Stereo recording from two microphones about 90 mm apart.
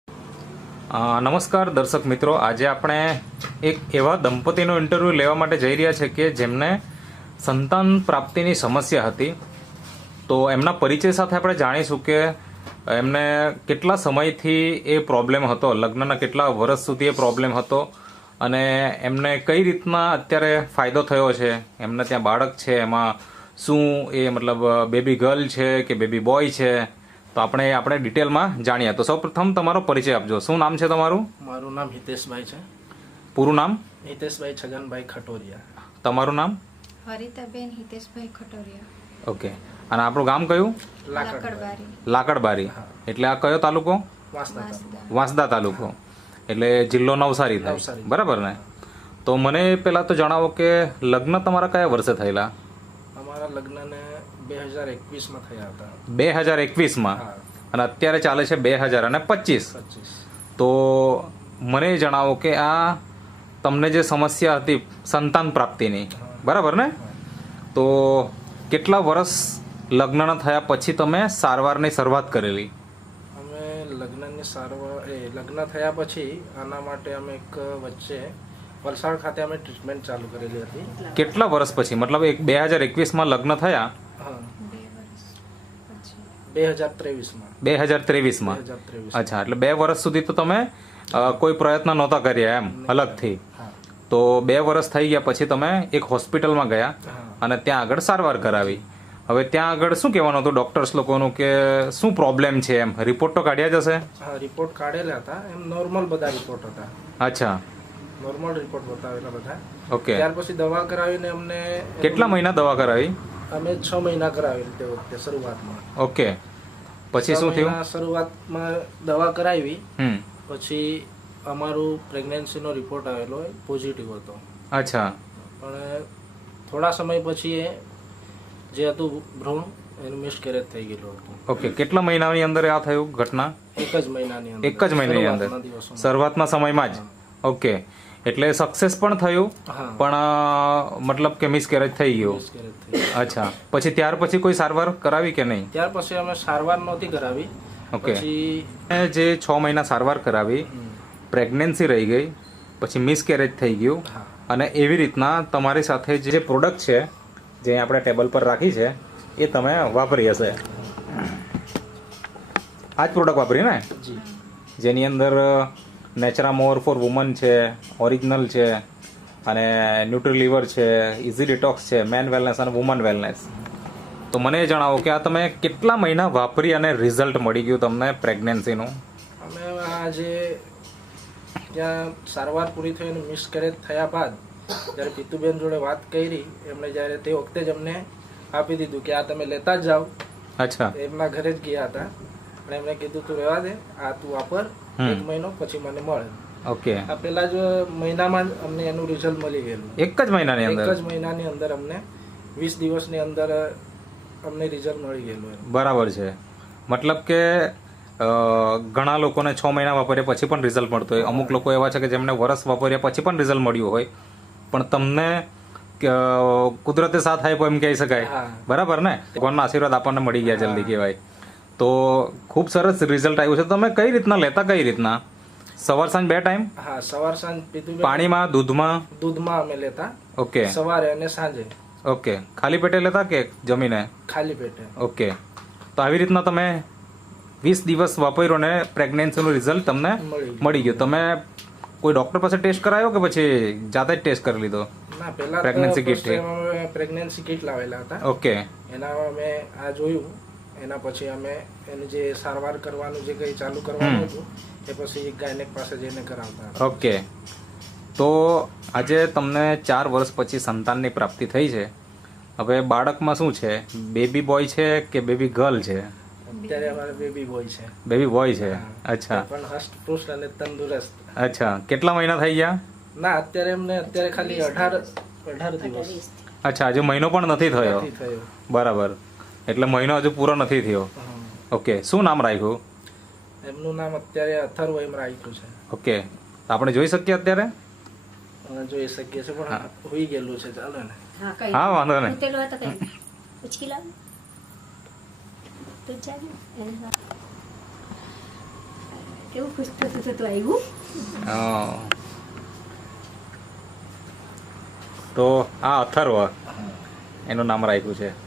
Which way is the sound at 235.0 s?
Centre (ahead or behind).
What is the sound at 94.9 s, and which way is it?
Speech, 5° right (ahead or behind).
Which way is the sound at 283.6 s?
15° right (ahead or behind).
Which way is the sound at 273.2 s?
15° right (ahead or behind).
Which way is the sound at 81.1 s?
Centre (ahead or behind).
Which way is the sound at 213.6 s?
5° right (ahead or behind).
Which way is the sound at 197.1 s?
15° right (ahead or behind).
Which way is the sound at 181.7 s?
15° right (ahead or behind).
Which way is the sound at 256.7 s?
Centre (ahead or behind).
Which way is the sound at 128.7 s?
15° right (ahead or behind).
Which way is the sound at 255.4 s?
20° right (ahead or behind).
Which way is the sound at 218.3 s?
15° right (ahead or behind).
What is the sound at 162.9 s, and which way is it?
Speech, 40° left (ahead or behind).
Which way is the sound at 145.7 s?
20° right (ahead or behind).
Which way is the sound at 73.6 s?
20° right (ahead or behind).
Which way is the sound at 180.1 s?
20° right (ahead or behind).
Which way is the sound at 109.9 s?
Centre (ahead or behind).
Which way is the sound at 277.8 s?
15° right (ahead or behind).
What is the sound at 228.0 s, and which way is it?
Speech, centre (ahead or behind).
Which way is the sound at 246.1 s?
15° right (ahead or behind).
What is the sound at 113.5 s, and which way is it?
Speech, 15° right (ahead or behind).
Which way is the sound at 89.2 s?
5° right (ahead or behind).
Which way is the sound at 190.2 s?
5° right (ahead or behind).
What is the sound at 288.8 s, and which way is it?
Speech, 15° right (ahead or behind).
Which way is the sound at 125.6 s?
20° right (ahead or behind).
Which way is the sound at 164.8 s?
35° left (ahead or behind).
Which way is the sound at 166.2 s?
40° left (ahead or behind).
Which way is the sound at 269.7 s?
20° right (ahead or behind).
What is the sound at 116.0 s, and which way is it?
Speech, centre (ahead or behind).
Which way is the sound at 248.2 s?
Centre (ahead or behind).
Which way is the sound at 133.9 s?
15° right (ahead or behind).